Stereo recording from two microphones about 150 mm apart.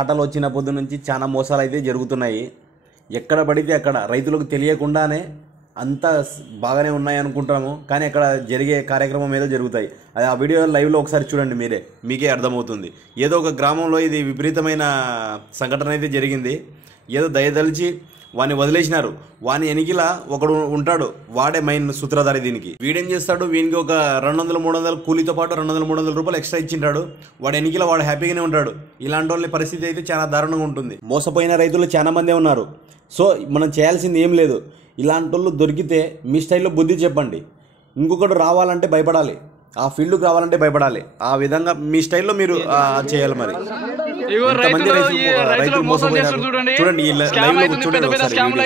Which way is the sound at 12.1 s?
15° right (ahead or behind).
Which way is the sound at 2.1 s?
20° right (ahead or behind).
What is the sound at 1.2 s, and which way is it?
A man's voice, 10° right (ahead or behind).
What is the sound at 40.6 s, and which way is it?
A man's voice, 10° right (ahead or behind).